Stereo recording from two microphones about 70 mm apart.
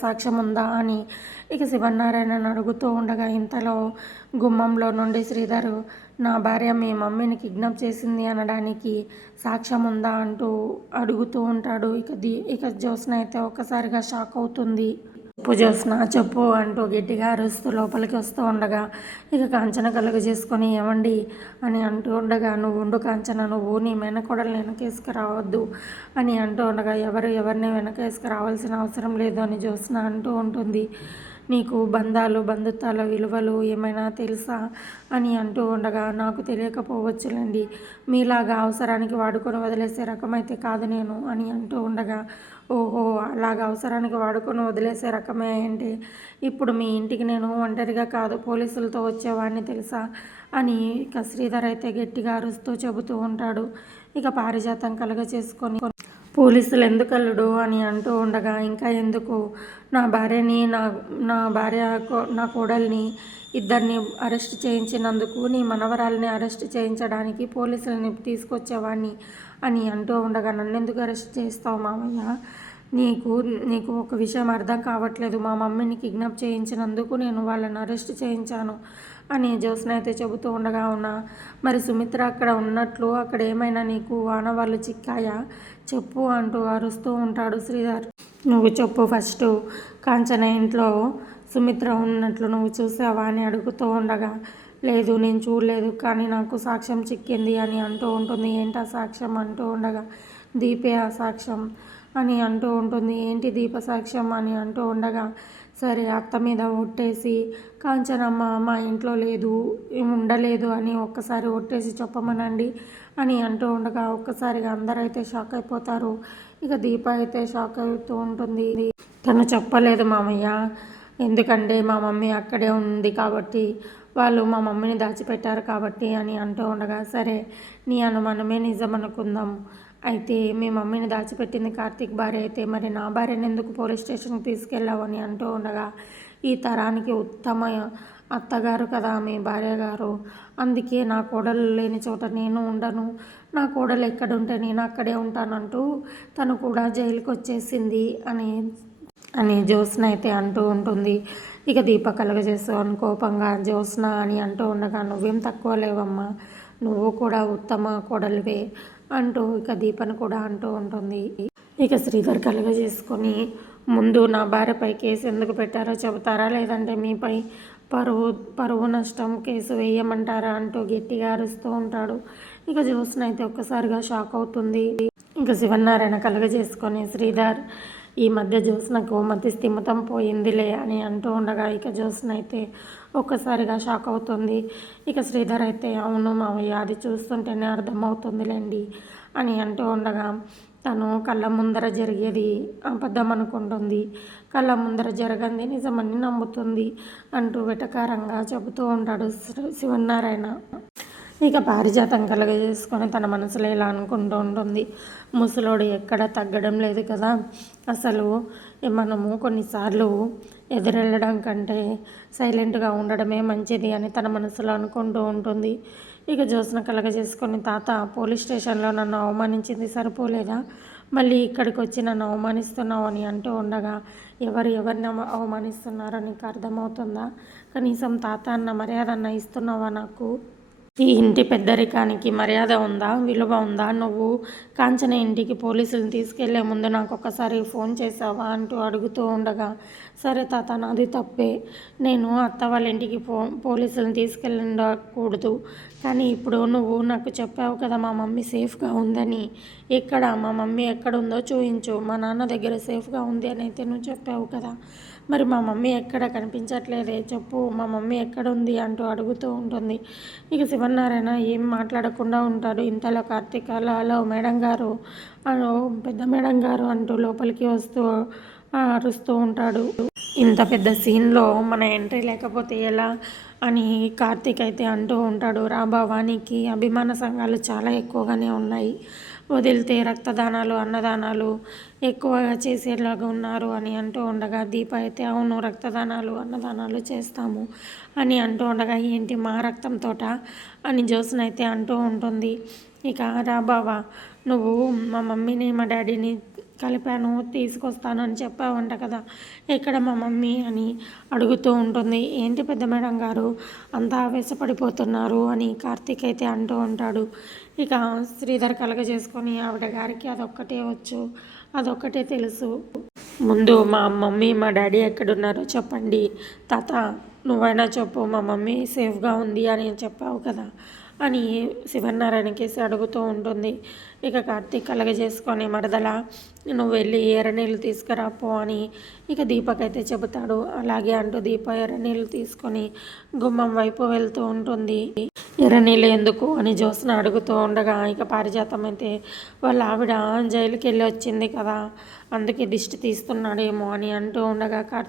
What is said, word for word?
సాక్ష్యం ఉందా అని ఇక శివనారాయణను అడుగుతూ ఉండగా ఇంతలో గుమ్మంలో నుండి శ్రీధర్ నా భార్య మీ మమ్మీని కిడ్నాప్ చేసింది అనడానికి సాక్ష్యం ఉందా అంటూ అడుగుతూ ఉంటాడు. ఇక ది ఇక జ్యోత్స్న అయితే ఒక్కసారిగా షాక్ అవుతుంది. చెప్పు జ్యోత్స్న చెప్పు అంటూ గట్టిగా అరుస్తూ లోపలికి వస్తూ ఉండగా ఇక కాంచన కలుగ చేసుకొని ఏమండి అని అంటూ ఉండగా నువ్వు ఉండు కాంచన, నువ్వు నీ వెనకొడలు వెనకేసుకు రావద్దు అని అంటూ ఉండగా ఎవరు ఎవరిని వెనకేసుకు రావాల్సిన అవసరం లేదు అని జ్యోత్స్న అంటూ ఉంటుంది. నీకు బంధాలు బంధుత్వాల విలువలు ఏమైనా తెలుసా అని అంటూ ఉండగా నాకు తెలియకపోవచ్చులేండి, మీలాగా అవసరానికి వాడుకొని వదిలేసే రకమైతే కాదు నేను అని అంటూ ఉండగా ఓహో అలాగా అవసరానికి వాడుకొని వదిలేసే రకమే అంటే ఇప్పుడు మీ ఇంటికి నేను ఒంటరిగా కాదు పోలీసులతో వచ్చేవాడిని తెలుసా అని ఇక శ్రీధర్ అయితే గట్టిగా అరుస్తూ చెబుతూ ఉంటాడు. ఇక పారిజాతం కలుగ చేసుకొని పోలీసులు ఎందుకు అల్లుడు అని అంటూ ఉండగా ఇంకా ఎందుకు నా భార్యని నా నా భార్య నా కోడల్ని ఇద్దరిని అరెస్ట్ చేయించినందుకు నీ మనవరాలని అరెస్ట్ చేయించడానికి పోలీసులని తీసుకొచ్చేవాడిని అని అంటూ ఉండగా నన్నెందుకు అరెస్ట్ చేస్తావు మామయ్య, నీకు నీకు ఒక విషయం అర్థం కావట్లేదు, మా మమ్మీని కిడ్నాప్ చేయించినందుకు నేను వాళ్ళని అరెస్ట్ చేయించాను అని జ్యోత్స్న అయితే చెబుతూ ఉండగా ఉన్నా మరి సుమిత్ర అక్కడ ఉన్నట్లు అక్కడ ఏమైనా నీకు ఆనవాళ్ళు చిక్కాయా చెప్పు అంటూ అరుస్తూ ఉంటాడు శ్రీధర్. నువ్వు చెప్పు ఫస్ట్, కాంచన ఇంట్లో సుమిత్ర ఉన్నట్లు నువ్వు చూసావా అని అడుగుతూ ఉండగా లేదు నేను చూడలేదు కానీ నాకు సాక్ష్యం చిక్కింది అని అంటూ ఉంటుంది. ఏంటా సాక్ష్యం అంటూ ఉండగా దీపే ఆ సాక్ష్యం అని అంటూ ఉంటుంది. ఏంటి దీప సాక్ష్యం అని అంటూ ఉండగా సరే అత్త మీద ఒట్టేసి కాంచనమ్మ మా ఇంట్లో లేదు ఉండలేదు అని ఒక్కసారి ఒట్టేసి చెప్పమనండి అని అంటూ ఉండగా ఒక్కసారిగా అందరైతే షాక్ అయిపోతారు. ఇక దీప అయితే షాక్ అవుతూ ఉంటుంది. తను చెప్పలేదు మామయ్య, ఎందుకంటే మా మమ్మీ అక్కడే ఉంది కాబట్టి వాళ్ళు మా మమ్మీని దాచిపెట్టారు కాబట్టి అని అంటూ ఉండగా సరే నీ అనుమానమే నిజం అనుకుందాం, అయితే మీ మమ్మీని దాచిపెట్టింది కార్తీక్ భార్య అయితే మరి నా భార్యను ఎందుకు పోలీస్ స్టేషన్కి తీసుకెళ్ళావు అని అంటూ ఉండగా ఈ తరానికి ఉత్తమ అత్తగారు కదా మీ భార్య గారు, అందుకే నా కోడలు లేని చోట నేను ఉండను, నా కోడలు ఎక్కడుంటే నేను అక్కడే ఉంటానంటూ తను కూడా జైలుకి వచ్చేసింది అని అని జ్యోత్స్న అయితే అంటూ ఉంటుంది. ఇక దీప కలగజేస్తాను కోపంగా జ్యోత్స్న అని అంటూ ఉండగా నువ్వేం తక్కువ లేవమ్మా, నువ్వు కూడా ఉత్తమ కోడలివే అంటూ ఇక దీపను కూడా అంటూ ఉంటుంది. ఇక శ్రీధర్ కలగజేసుకొని ముందు నా భార్యపై కేసు ఎందుకు పెట్టారో చెబుతారా లేదంటే మీపై పరువు పరువు నష్టం కేసు వేయమంటారా అంటూ గట్టిగా అరుస్తూ ఉంటాడు. ఇక జ్యోత్స్న అయితే ఒక్కసారిగా షాక్ అవుతుంది. ఇంకా శివనారాయణ కలగజేసుకొని శ్రీధర్ ఈ మధ్య జ్యోత్స్నకు మతి స్థిమితం పోయిందిలే అని అంటూ ఉండగా ఇక జ్యోత్స్న అయితే ఒక్కసారిగా షాక్ అవుతుంది. ఇక శ్రీధర్ అయితే అవును మావయ్య, అది చూస్తుంటేనే అర్థమవుతుందిలేండి అని అంటూ ఉండగా తను కళ్ళ ముందర జరిగేది అబద్ధం అనుకుంటుంది, కళ్ళ ముందర జరగంది నిజమని నమ్ముతుంది అంటూ వెటకారంగా చెబుతూ ఉంటాడు శివనారాయణ. ఇక పారిజాతం కలగజేసుకొని తన మనసులో ఇలా అనుకుంటూ ఉంటుంది, ముసలోడు ఎక్కడ తగ్గడం లేదు కదా, అసలు మనము కొన్నిసార్లు ఎదురెళ్ళడం కంటే సైలెంట్గా ఉండడమే మంచిది అని తన మనసులో అనుకుంటూ ఉంటుంది. ఇక జ్యోత్స్న కలగజేసుకొని తాత పోలీస్ స్టేషన్లో నన్ను అవమానించింది సరిపోలేదా, మళ్ళీ ఇక్కడికి వచ్చి నన్ను అవమానిస్తున్నావు అని అంటూ ఉండగా ఎవరు ఎవరిని అవమానిస్తున్నారో నీకు అర్థమవుతుందా, కనీసం తాత అన్న మర్యాద అన్న ఇస్తున్నావా, నాకు ఈ ఇంటి పెద్దరికానికి మర్యాద ఉందా, విలువ ఉందా, నువ్వు కాంచన ఇంటికి పోలీసులను తీసుకెళ్లే ముందు నాకు ఒక్కసారి ఫోన్ చేసావా అంటూ అడుగుతూ ఉండగా సరే తాత నాది తప్పే, నేను అత్త వాళ్ళ ఇంటికి పో పోలీసులను తీసుకెళ్ళకూడదు, కానీ ఇప్పుడు నువ్వు నాకు చెప్పావు కదా మా మమ్మీ సేఫ్గా ఉందని, ఎక్కడ మా మమ్మీ ఎక్కడుందో చూయించు, మా నాన్న దగ్గర సేఫ్గా ఉంది అని అయితే నువ్వు చెప్పావు కదా, మరి మా మమ్మీ ఎక్కడ కనిపించట్లేదే చెప్పు, మా మమ్మీ ఎక్కడుంది అంటూ అడుగుతూ ఉంటుంది. ఇక శివనారాయణ ఏం మాట్లాడకుండా ఉంటాడు. ఇంతలో కార్తీక్ అలా హలో మేడం గారు, పెద్ద మేడం గారు అంటూ లోపలికి వస్తూ అరుస్తూ ఉంటాడు. ఇంత పెద్ద సీన్లో మన ఎంట్రీ లేకపోతే ఎలా అని కార్తీక్ అయితే అంటూ ఉంటాడు. రాబావానికి అభిమాన సంఘాలు చాలా ఎక్కువగానే ఉన్నాయి, వదిలితే రక్తదానాలు అన్నదానాలు ఎక్కువగా చేసేలాగా ఉన్నారు అని అంటూ ఉండగా దీప అయితే అవును రక్తదానాలు అన్నదానాలు చేస్తాము అని అంటూ ఉండగా ఏంటి మా రక్తంతోట అని జ్యోత్స్న అయితే అంటూ ఉంటుంది. ఇక రాబావా నువ్వు మా మమ్మీని మా డాడీని కలిపాను తీసుకొస్తాను అని చెప్పావంట కదా, ఎక్కడ మా మమ్మీ అని అడుగుతూ ఉంటుంది. ఏంటి పెద్ద మేడం గారు అంతా ఆవేశపడిపోతున్నారు అని కార్తీక్ అయితే అంటూ ఉంటాడు. ఇక శ్రీధర్ కలగజేసుకొని ఆవిడ గారికి అదొక్కటే వచ్చు, అదొక్కటే తెలుసు, ముందు మా మమ్మీ మా డాడీ ఎక్కడున్నారో చెప్పండి తాత, నువ్వైనా చెప్పు మా మమ్మీ సేఫ్గా ఉంది అని చెప్పావు కదా అని శివనారాయణ కేసి అడుగుతూ ఉంటుంది. ఇక కార్తీక్ కలగజేసుకొని మరదల నువ్వు వెళ్ళి ఎర్రనీళ్ళు తీసుకురాపో అని ఇక దీపక్ అయితే చెబుతాడు. అలాగే అంటూ దీప ఎర్రనీళ్ళు తీసుకొని గుమ్మం వైపు వెళ్తూ ఉంటుంది. ఎర్రనీళ్ళు ఎందుకు అని జ్యోత్స్న అడుగుతూ ఉండగా ఇక పారిజాతం అయితే వాళ్ళ ఆవిడ జైలుకి వెళ్ళి వచ్చింది కదా, అందుకే దిష్టి తీస్తున్నాడేమో అని అంటూ ఉండగా కార్తీక్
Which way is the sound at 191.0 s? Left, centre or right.
Centre.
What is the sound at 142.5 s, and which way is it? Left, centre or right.
A woman's voice, right.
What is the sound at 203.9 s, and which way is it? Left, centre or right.
A woman's voice, centre.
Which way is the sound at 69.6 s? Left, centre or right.
Right.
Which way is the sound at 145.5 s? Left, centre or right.
Right.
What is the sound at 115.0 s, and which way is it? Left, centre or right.
A woman's voice, right.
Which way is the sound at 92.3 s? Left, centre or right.
Right.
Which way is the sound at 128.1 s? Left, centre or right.
Right.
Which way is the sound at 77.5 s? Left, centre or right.
Right.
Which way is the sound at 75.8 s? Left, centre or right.
Right.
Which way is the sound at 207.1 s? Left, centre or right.
Right.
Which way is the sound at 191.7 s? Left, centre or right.
Right.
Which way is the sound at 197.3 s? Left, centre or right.
Right.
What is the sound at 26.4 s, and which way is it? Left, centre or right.
A woman's voice, right.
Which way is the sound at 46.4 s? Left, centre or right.
Right.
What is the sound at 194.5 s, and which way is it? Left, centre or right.
A woman's voice, right.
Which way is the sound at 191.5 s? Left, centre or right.
Centre.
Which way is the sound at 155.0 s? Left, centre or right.
Right.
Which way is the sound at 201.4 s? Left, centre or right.
Right.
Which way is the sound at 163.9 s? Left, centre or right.
Centre.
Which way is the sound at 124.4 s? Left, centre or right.
Right.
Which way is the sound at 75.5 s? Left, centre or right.
Centre.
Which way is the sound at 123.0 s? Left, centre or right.
Right.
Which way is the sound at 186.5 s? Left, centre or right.
Right.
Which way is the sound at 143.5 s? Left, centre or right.
Right.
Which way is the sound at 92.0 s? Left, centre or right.
Right.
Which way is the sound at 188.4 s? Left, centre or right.
Right.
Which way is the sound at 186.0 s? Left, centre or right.
Centre.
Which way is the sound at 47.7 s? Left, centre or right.
Right.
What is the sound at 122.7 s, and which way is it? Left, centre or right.
Speech, right.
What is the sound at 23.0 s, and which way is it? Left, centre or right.
A woman's voice, right.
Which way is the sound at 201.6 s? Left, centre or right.
Right.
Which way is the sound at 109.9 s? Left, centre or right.
Right.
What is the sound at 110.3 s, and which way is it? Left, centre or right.
A woman's voice, right.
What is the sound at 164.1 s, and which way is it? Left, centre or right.
A woman's voice, right.